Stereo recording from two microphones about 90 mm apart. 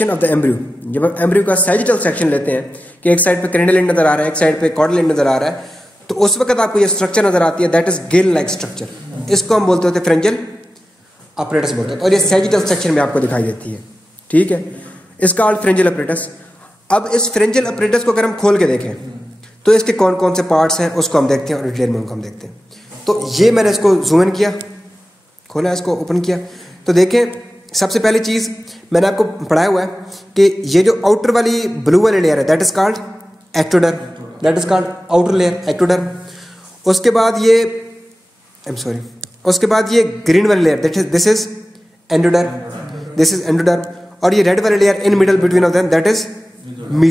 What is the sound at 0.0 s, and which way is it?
A man's voice, 20° left (ahead or behind).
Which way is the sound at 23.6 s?
5° right (ahead or behind).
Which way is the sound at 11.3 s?
5° right (ahead or behind).